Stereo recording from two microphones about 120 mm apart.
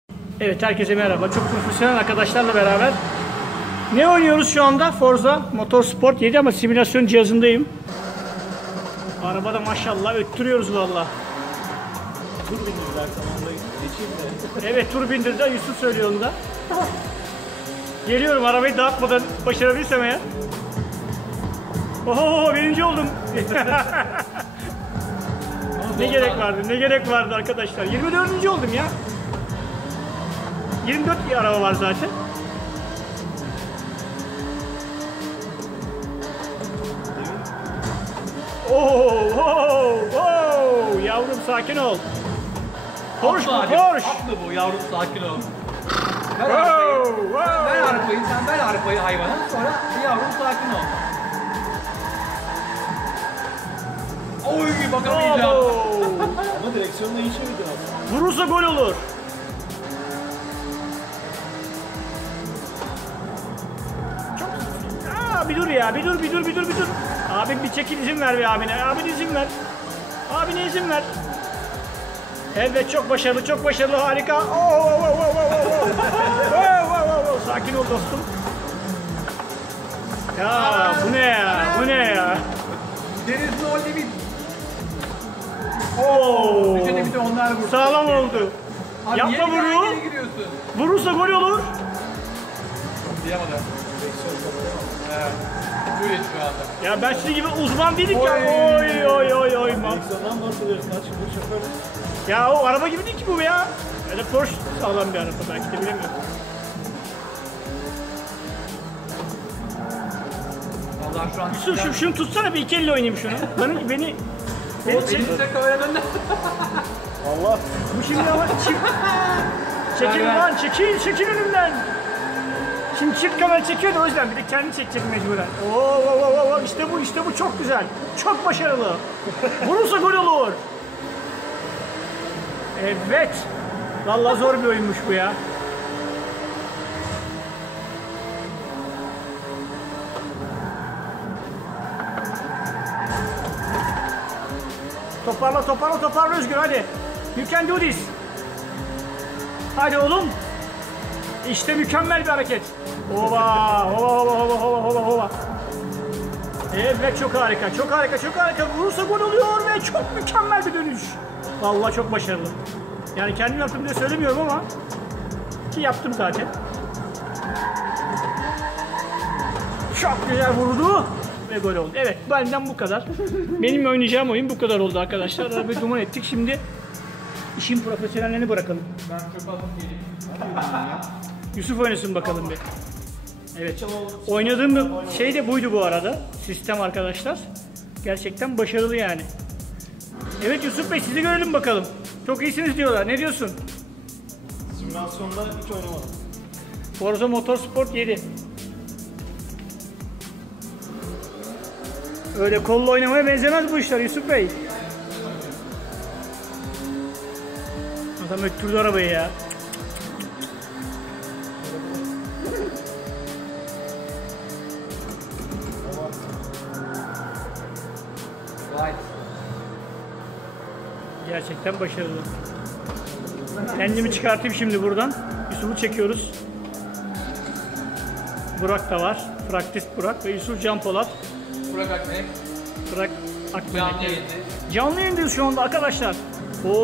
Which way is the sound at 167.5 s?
Centre (ahead or behind).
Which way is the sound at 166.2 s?
20° right (ahead or behind).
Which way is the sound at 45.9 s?
10° right (ahead or behind).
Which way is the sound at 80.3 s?
Centre (ahead or behind).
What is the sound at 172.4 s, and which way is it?
A man's voice, centre (ahead or behind).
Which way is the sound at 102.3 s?
5° right (ahead or behind).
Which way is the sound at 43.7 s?
10° right (ahead or behind).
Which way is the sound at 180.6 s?
Centre (ahead or behind).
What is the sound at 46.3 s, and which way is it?
Speech, centre (ahead or behind).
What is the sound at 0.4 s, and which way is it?
A man's voice, 5° right (ahead or behind).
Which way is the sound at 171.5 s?
15° right (ahead or behind).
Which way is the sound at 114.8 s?
25° left (ahead or behind).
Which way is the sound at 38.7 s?
10° right (ahead or behind).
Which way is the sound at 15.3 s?
20° left (ahead or behind).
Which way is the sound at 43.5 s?
10° left (ahead or behind).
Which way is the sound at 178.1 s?
10° right (ahead or behind).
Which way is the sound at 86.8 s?
5° left (ahead or behind).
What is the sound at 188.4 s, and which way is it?
A man's voice, 5° right (ahead or behind).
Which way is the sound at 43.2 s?
5° right (ahead or behind).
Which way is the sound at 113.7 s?
15° left (ahead or behind).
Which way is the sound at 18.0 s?
10° left (ahead or behind).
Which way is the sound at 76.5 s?
5° right (ahead or behind).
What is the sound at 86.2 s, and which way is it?
Speech, 10° right (ahead or behind).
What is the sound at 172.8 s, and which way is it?
Speech, 20° right (ahead or behind).